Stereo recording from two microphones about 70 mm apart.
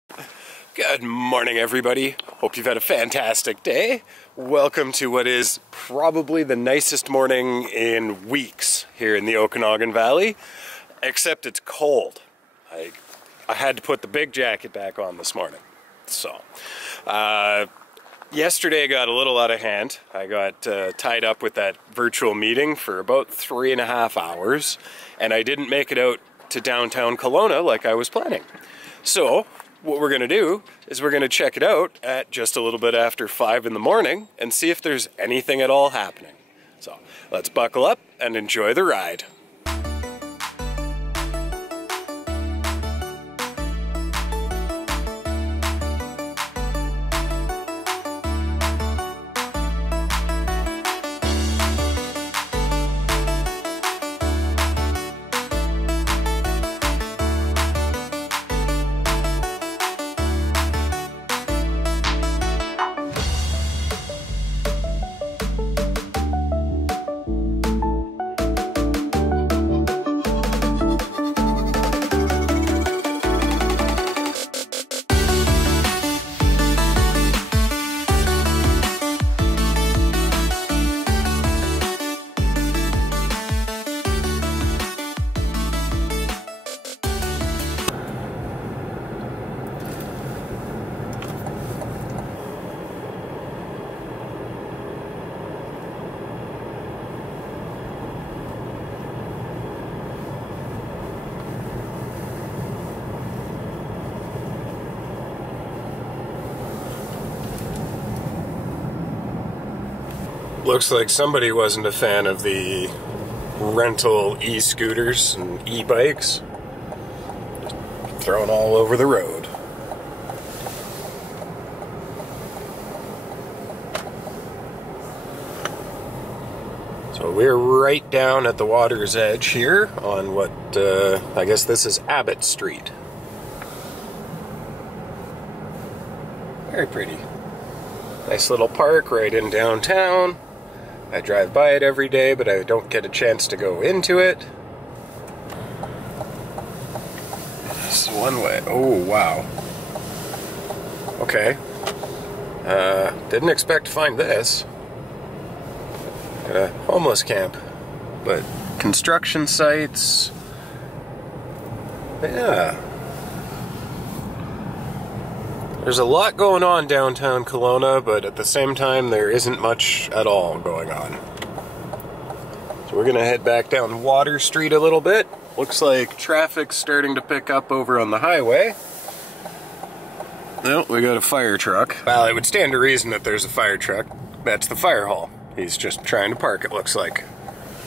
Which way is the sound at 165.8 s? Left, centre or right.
Centre.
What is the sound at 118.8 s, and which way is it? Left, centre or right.
Speech, centre.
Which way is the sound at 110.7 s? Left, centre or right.
Centre.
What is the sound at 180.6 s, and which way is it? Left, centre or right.
Speech, centre.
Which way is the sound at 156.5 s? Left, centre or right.
Centre.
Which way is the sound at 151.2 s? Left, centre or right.
Centre.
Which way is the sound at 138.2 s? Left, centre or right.
Centre.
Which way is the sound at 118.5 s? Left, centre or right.
Centre.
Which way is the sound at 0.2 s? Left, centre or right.
Centre.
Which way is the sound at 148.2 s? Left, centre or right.
Centre.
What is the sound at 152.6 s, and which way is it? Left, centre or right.
Speech, centre.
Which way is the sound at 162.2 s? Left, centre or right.
Centre.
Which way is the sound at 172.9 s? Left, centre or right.
Centre.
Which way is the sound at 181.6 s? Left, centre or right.
Centre.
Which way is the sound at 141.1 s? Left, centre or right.
Centre.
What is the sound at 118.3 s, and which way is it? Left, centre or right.
Speech, centre.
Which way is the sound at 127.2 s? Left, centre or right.
Centre.